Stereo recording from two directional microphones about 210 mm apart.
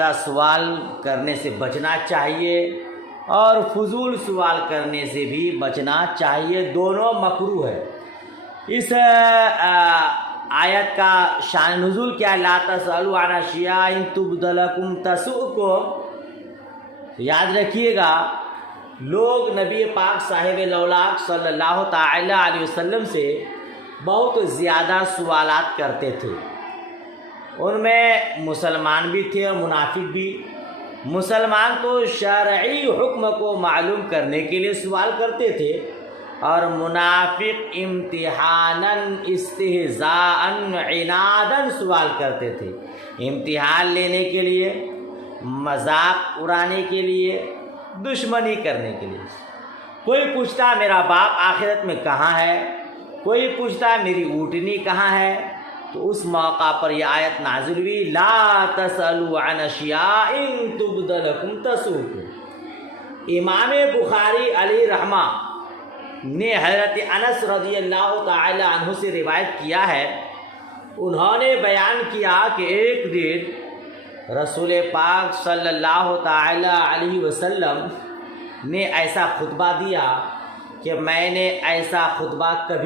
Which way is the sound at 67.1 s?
20° right (ahead or behind).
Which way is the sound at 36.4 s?
5° right (ahead or behind).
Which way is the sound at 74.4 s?
20° right (ahead or behind).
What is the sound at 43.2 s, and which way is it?
A man's voice, 5° right (ahead or behind).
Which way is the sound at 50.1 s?
25° right (ahead or behind).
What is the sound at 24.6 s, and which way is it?
Mantra, 5° right (ahead or behind).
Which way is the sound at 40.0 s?
Centre (ahead or behind).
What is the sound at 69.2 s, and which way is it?
A man's voice, 5° right (ahead or behind).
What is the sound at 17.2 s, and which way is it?
Speech, 20° right (ahead or behind).